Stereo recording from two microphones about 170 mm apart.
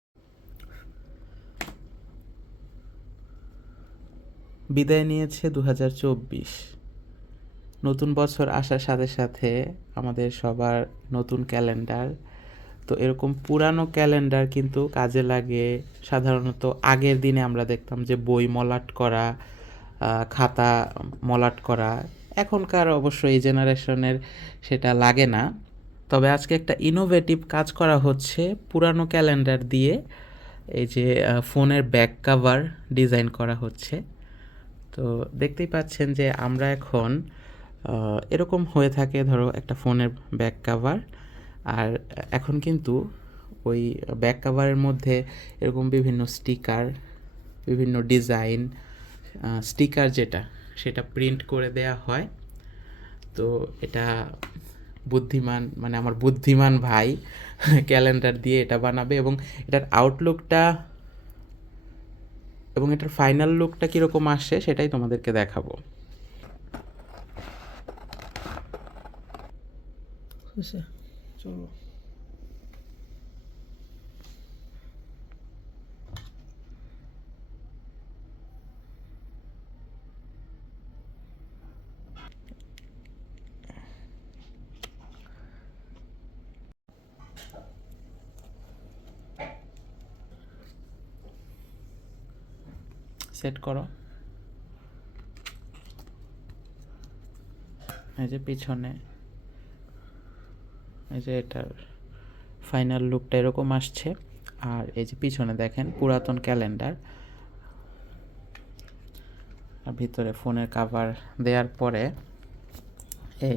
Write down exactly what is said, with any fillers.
বিদায় নিয়েছে দু হাজার চব্বিশ। নতুন বছর আসার সাথে সাথে আমাদের সবার নতুন ক্যালেন্ডার। তো এরকম পুরানো ক্যালেন্ডার কিন্তু কাজে লাগে। সাধারণত আগের দিনে আমরা দেখতাম যে বই মলাট করা, খাতা মলাট করা। এখনকার অবশ্য এই জেনারেশনের সেটা লাগে না। তবে আজকে একটা ইনোভেটিভ কাজ করা হচ্ছে পুরানো ক্যালেন্ডার দিয়ে। এই যে ফোনের ব্যাক কভার ডিজাইন করা হচ্ছে। তো দেখতেই পাচ্ছেন যে আমরা এখন এরকম হয়ে থাকে, ধরো একটা ফোনের ব্যাক কভার, আর এখন কিন্তু ওই ব্যাক কভারের মধ্যে এরকম বিভিন্ন স্টিকার, বিভিন্ন ডিজাইন স্টিকার যেটা সেটা প্রিন্ট করে দেয়া হয়। তো এটা বুদ্ধিমান, মানে আমার বুদ্ধিমান ভাই ক্যালেন্ডার দিয়ে এটা বানাবে, এবং এটার আউটলুকটা এবং এটার ফাইনাল লুকটা কীরকম আসে সেটাই তোমাদেরকে দেখাবো। চলো সেট করো। এই যে পিছনে এই যে এটার ফাইনাল লুকটা এরকম আসছে। আর এই যে পিছনে দেখেন পুরাতন ক্যালেন্ডার, আর ভিতরে ফোনের কভার দেওয়ার পরে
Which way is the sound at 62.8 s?
15° right (ahead or behind).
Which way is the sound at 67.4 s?
Centre (ahead or behind).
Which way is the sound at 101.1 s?
5° left (ahead or behind).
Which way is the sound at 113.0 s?
Centre (ahead or behind).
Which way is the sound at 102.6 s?
10° right (ahead or behind).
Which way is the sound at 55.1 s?
30° right (ahead or behind).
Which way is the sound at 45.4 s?
20° right (ahead or behind).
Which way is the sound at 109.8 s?
15° right (ahead or behind).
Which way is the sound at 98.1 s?
10° right (ahead or behind).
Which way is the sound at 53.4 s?
45° right (ahead or behind).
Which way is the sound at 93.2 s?
5° right (ahead or behind).